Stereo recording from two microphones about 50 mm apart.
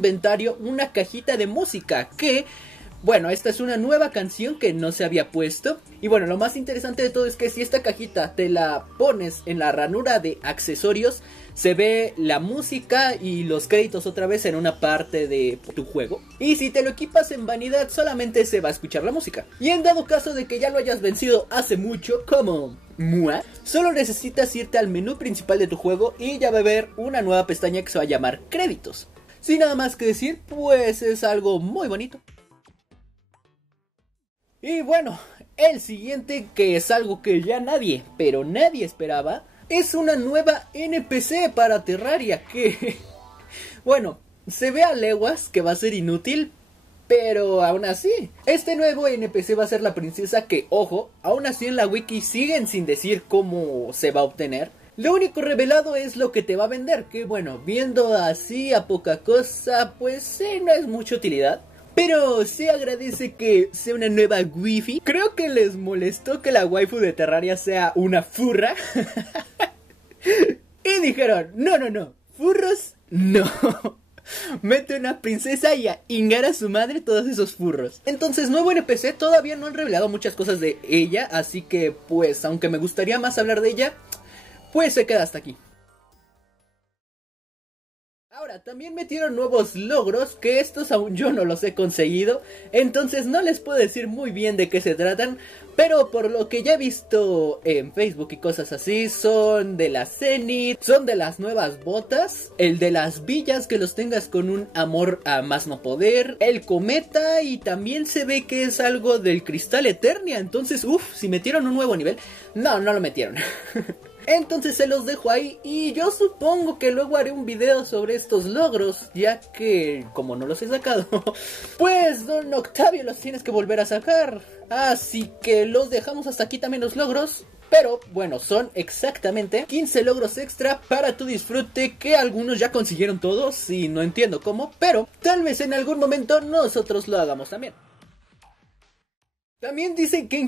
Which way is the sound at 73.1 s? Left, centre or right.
Left.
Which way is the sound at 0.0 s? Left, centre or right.
Left.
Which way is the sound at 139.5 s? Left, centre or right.
Left.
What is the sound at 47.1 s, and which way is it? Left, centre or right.
A man's voice, left.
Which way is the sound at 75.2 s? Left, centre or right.
Centre.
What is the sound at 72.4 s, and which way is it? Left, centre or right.
Speech, centre.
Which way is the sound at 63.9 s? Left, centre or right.
Centre.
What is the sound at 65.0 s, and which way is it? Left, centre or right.
A man's voice, left.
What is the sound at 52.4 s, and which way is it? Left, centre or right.
A man's voice, left.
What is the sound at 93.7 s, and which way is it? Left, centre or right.
Speech, left.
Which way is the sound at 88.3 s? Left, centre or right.
Left.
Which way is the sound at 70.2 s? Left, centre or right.
Left.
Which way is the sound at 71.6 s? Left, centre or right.
Left.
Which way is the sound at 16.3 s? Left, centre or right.
Left.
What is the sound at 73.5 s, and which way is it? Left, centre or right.
Speech, centre.